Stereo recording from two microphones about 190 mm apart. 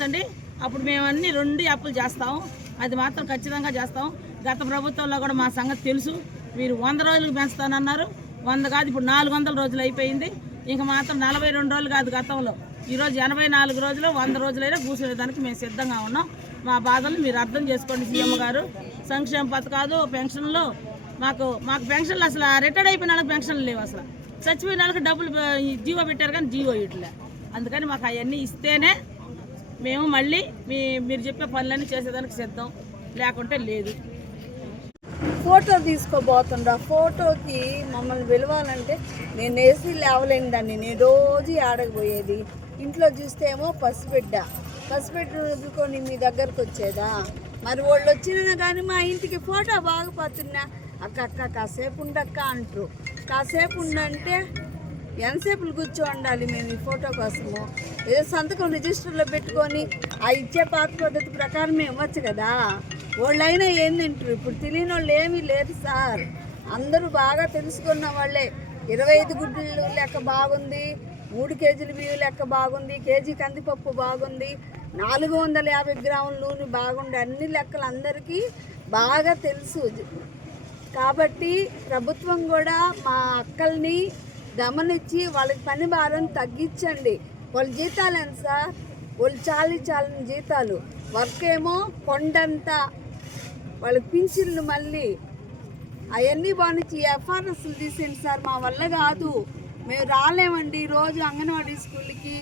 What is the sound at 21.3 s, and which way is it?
Speech, 30° right (ahead or behind).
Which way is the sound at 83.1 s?
15° right (ahead or behind).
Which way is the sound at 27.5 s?
25° right (ahead or behind).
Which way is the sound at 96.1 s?
20° right (ahead or behind).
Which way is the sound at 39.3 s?
30° right (ahead or behind).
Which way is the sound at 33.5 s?
Centre (ahead or behind).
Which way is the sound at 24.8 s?
30° right (ahead or behind).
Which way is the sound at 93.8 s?
15° right (ahead or behind).